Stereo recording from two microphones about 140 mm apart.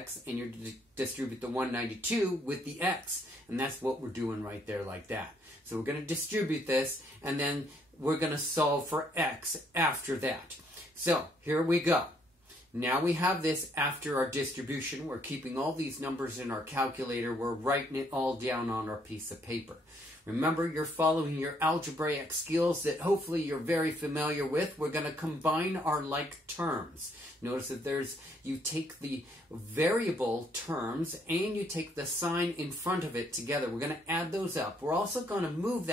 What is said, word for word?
x, and you're to distribute the one ninety-two with the x. And that's what we're doing right there like that. So we're going to distribute this, and then we're going to solve for x after that. So here we go. Now we have this after our distribution. We're keeping all these numbers in our calculator. We're writing it all down on our piece of paper. Remember, you're following your algebraic skills that hopefully you're very familiar with. We're going to combine our like terms. Notice that there's, you take the variable terms and you take the sign in front of it together. We're going to add those up. We're also going to move that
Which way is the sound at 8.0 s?
15° right (ahead or behind).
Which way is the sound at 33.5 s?
15° right (ahead or behind).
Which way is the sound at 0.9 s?
15° right (ahead or behind).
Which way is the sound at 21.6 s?
15° right (ahead or behind).